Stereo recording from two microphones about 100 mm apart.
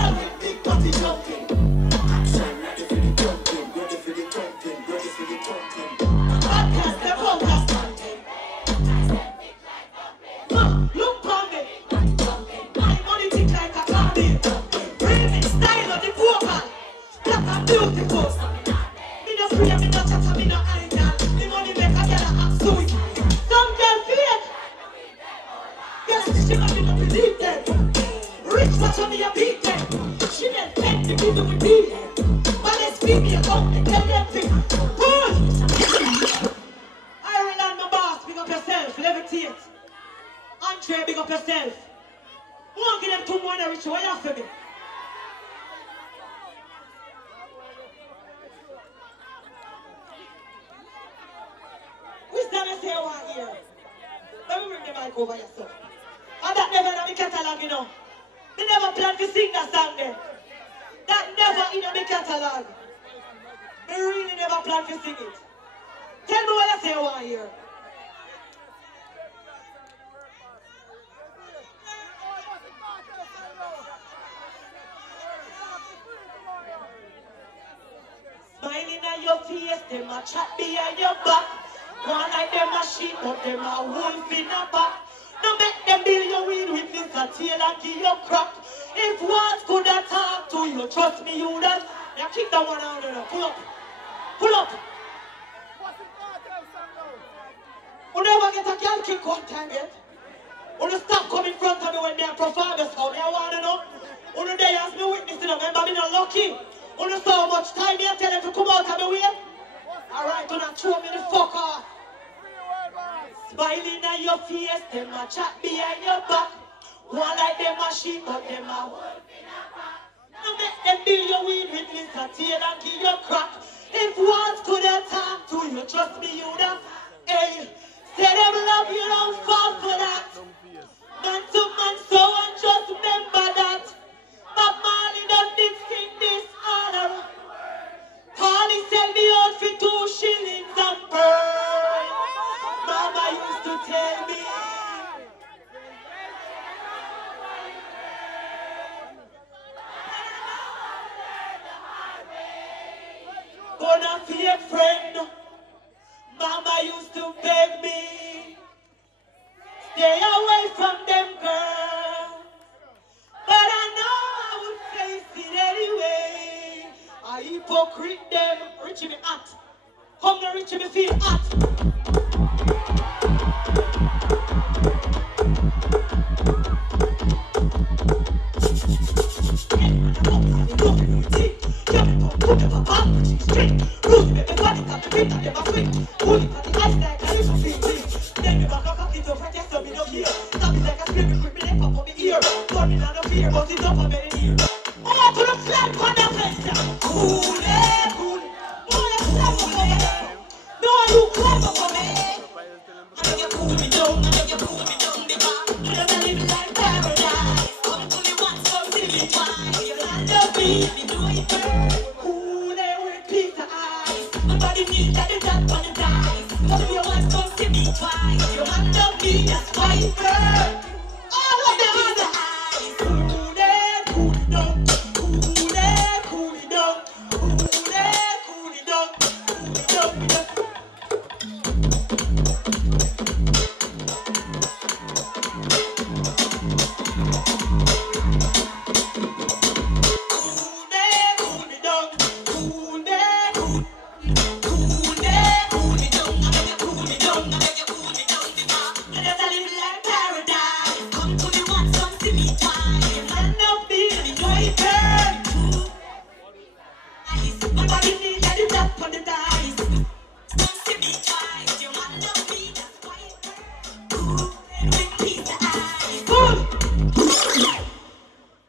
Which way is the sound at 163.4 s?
25° left (ahead or behind).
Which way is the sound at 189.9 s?
30° left (ahead or behind).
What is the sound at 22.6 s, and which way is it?
Music, 35° left (ahead or behind).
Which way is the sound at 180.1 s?
30° left (ahead or behind).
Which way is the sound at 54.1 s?
25° left (ahead or behind).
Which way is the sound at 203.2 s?
25° left (ahead or behind).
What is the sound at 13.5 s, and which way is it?
Music, 30° left (ahead or behind).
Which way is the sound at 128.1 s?
20° left (ahead or behind).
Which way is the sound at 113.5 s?
20° left (ahead or behind).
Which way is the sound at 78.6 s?
30° left (ahead or behind).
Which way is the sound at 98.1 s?
20° left (ahead or behind).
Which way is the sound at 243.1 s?
25° left (ahead or behind).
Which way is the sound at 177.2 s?
35° left (ahead or behind).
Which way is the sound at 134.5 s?
20° left (ahead or behind).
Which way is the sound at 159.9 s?
25° left (ahead or behind).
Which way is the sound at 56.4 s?
25° left (ahead or behind).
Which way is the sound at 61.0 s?
25° left (ahead or behind).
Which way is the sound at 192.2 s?
30° left (ahead or behind).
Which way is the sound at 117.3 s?
20° left (ahead or behind).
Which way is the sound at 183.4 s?
30° left (ahead or behind).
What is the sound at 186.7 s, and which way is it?
Music, 30° left (ahead or behind).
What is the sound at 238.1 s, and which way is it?
Music, 20° left (ahead or behind).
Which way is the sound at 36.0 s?
30° left (ahead or behind).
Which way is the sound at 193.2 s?
30° left (ahead or behind).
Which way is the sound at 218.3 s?
35° left (ahead or behind).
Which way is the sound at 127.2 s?
20° left (ahead or behind).